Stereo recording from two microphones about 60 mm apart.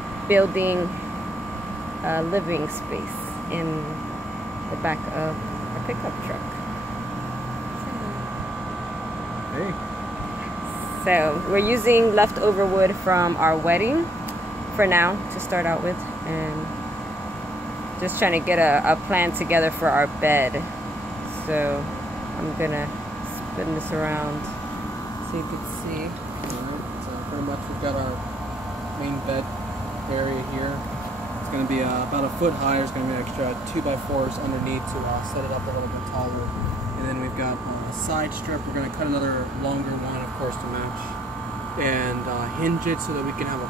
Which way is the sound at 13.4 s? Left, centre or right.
Right.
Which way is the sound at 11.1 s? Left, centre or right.
Right.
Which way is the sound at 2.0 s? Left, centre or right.
Right.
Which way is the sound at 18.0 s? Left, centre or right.
Right.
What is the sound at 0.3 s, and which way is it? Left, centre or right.
Speech, right.